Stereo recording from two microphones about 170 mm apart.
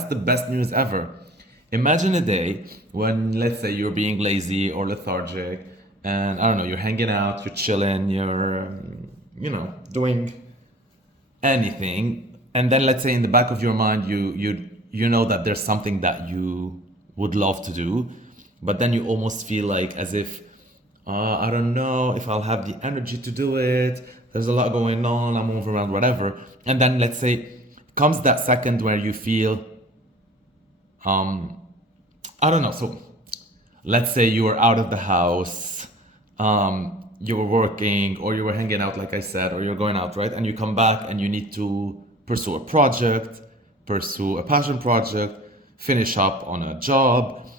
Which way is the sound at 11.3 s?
50° right (ahead or behind).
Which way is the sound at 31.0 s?
55° right (ahead or behind).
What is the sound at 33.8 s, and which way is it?
A man's voice, 55° right (ahead or behind).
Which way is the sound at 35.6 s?
50° right (ahead or behind).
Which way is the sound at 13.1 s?
65° right (ahead or behind).